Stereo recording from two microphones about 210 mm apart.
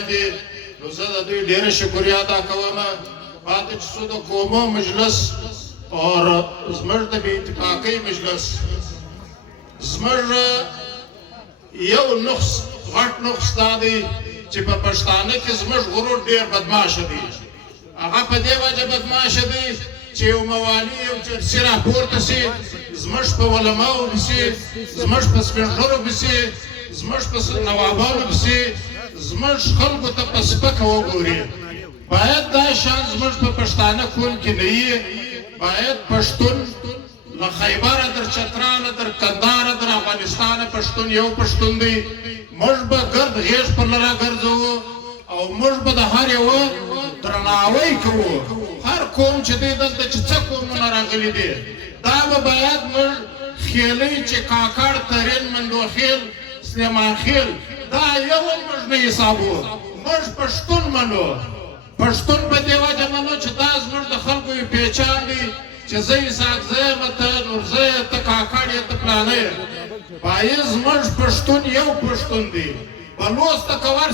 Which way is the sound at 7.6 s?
55° left (ahead or behind).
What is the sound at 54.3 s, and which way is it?
A man's voice, 55° left (ahead or behind).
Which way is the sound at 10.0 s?
55° left (ahead or behind).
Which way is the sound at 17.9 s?
55° left (ahead or behind).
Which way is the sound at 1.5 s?
55° left (ahead or behind).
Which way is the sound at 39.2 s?
55° left (ahead or behind).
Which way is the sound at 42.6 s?
55° left (ahead or behind).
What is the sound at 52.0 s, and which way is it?
A man's voice, 55° left (ahead or behind).